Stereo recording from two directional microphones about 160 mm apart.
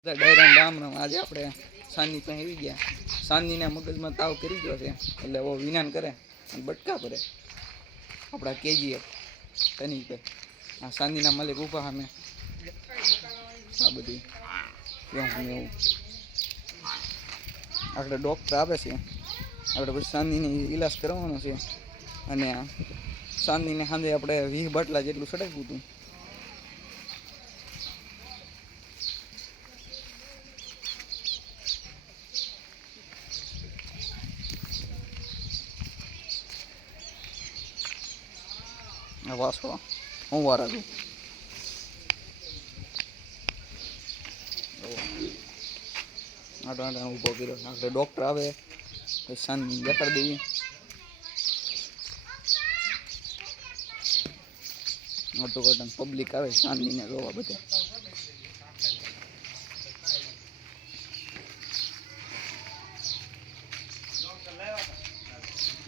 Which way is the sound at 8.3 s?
10° left (ahead or behind).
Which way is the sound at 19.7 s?
20° left (ahead or behind).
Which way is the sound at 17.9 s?
20° left (ahead or behind).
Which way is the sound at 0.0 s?
10° left (ahead or behind).